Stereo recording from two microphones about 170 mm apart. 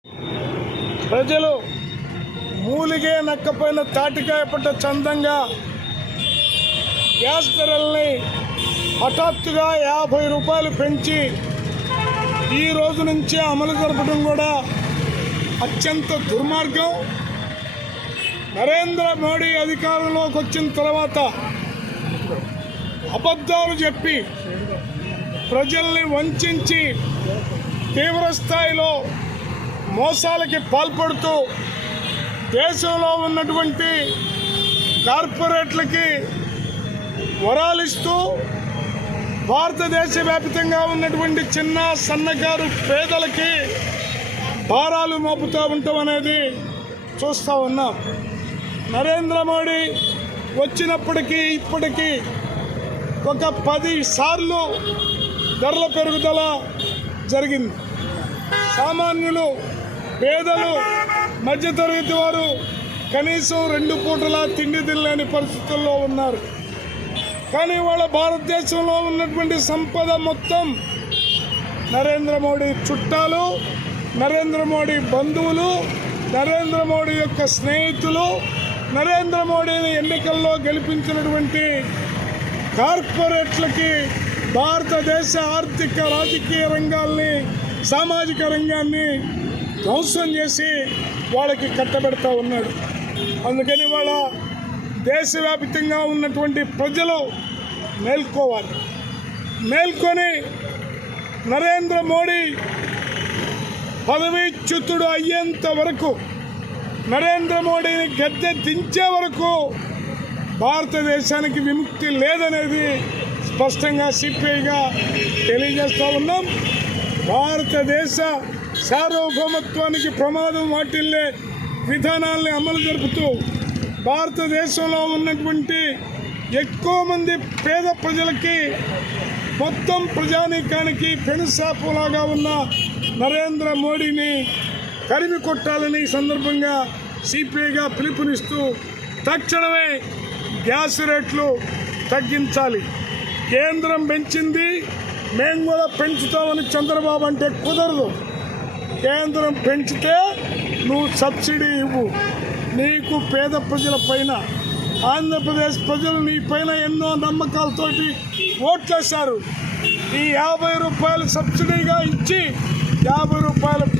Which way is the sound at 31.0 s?
10° right (ahead or behind).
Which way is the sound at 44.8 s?
10° right (ahead or behind).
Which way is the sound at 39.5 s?
Centre (ahead or behind).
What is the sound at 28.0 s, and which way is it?
A man's voice, 10° right (ahead or behind).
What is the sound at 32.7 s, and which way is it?
A man's voice, 10° right (ahead or behind).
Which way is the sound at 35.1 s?
10° right (ahead or behind).